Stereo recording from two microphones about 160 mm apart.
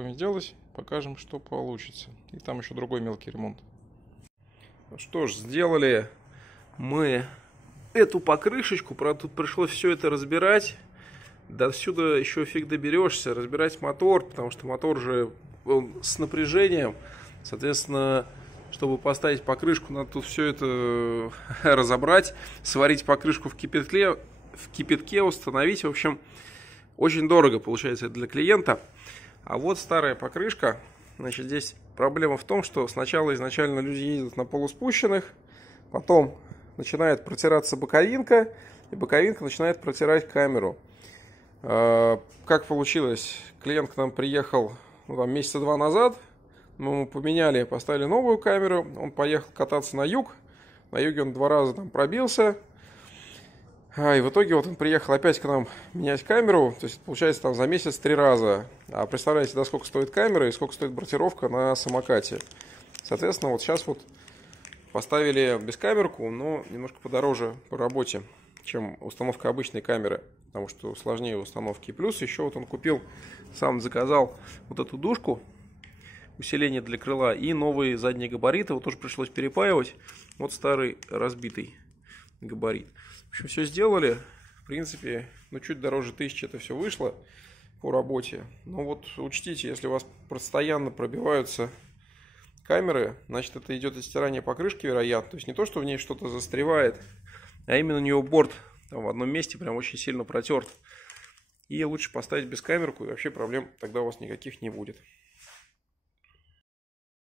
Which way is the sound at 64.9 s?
10° left (ahead or behind).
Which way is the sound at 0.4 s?
5° left (ahead or behind).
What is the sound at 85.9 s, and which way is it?
A man's voice, 5° left (ahead or behind).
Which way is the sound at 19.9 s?
10° left (ahead or behind).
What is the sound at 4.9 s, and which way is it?
A man's voice, 5° left (ahead or behind).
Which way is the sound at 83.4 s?
30° left (ahead or behind).